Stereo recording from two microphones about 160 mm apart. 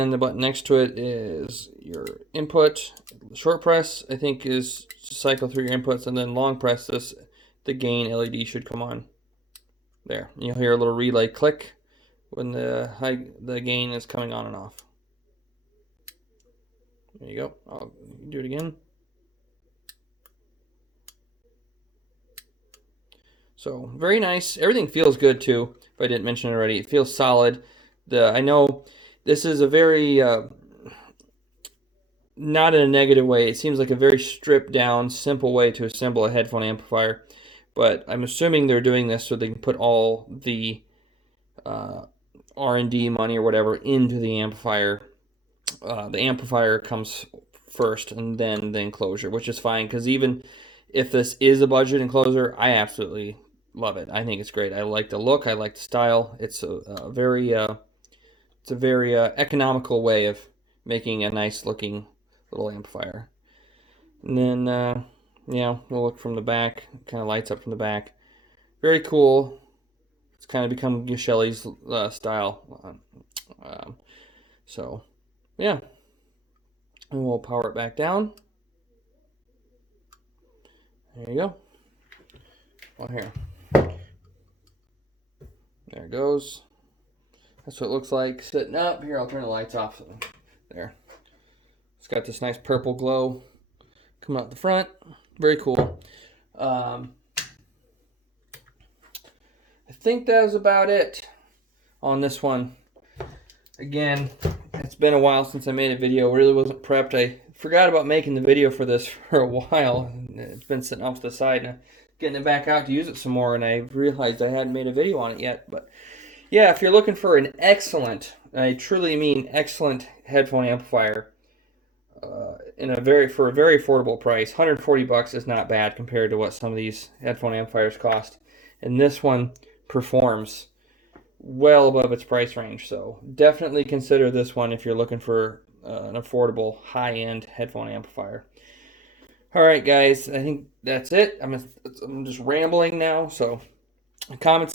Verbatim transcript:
And the button next to it is your input. Short press, I think, is to cycle through your inputs, and then long press this, the gain L E D should come on. There, you'll hear a little relay click when the high, the gain is coming on and off. There you go. I'll do it again. So very nice. Everything feels good too. If I didn't mention it already, it feels solid. The I know this is a very uh, not in a negative way. It seems like a very stripped down, simple way to assemble a headphone amplifier. But I'm assuming they're doing this so they can put all the uh, R and D money or whatever into the amplifier. Uh, the amplifier comes first and then the enclosure, which is fine, because even if this is a budget enclosure, I absolutely love it. I think it's great. I like the look. I like the style. It's a, a very, uh, it's a very uh, economical way of making a nice looking little amplifier. And then, uh, yeah, we'll look from the back. It kind of lights up from the back. Very cool. It's kind of become Shelly's uh, style. Um, so, yeah. And we'll power it back down. There you go. Well, here. There it goes. That's what it looks like sitting up. Here, I'll turn the lights off. There. It's got this nice purple glow coming out the front. Very cool. Um, I think that was about it on this one. Again, it's been a while since I made a video. Really wasn't prepped. I forgot about making the video for this for a while. It's been sitting off to the side and getting it back out to use it some more, and I realized I hadn't made a video on it yet. But yeah, if you're looking for an excellent, I truly mean excellent headphone amplifier, uh, in a very for a very affordable price, one hundred forty bucks is not bad compared to what some of these headphone amplifiers cost. And this one performs well above its price range, so definitely consider this one if you're looking for uh, an affordable high-end headphone amplifier. All right, guys, I think that's it. I'm, I'm just rambling now, so comment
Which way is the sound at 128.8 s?
50° right (ahead or behind).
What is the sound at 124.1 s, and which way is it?
Speech, 55° right (ahead or behind).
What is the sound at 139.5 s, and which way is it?
Speech, 55° right (ahead or behind).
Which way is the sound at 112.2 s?
75° right (ahead or behind).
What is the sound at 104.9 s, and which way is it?
Speech, 50° right (ahead or behind).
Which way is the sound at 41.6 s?
40° right (ahead or behind).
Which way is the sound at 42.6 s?
30° right (ahead or behind).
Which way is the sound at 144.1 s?
40° right (ahead or behind).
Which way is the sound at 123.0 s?
55° right (ahead or behind).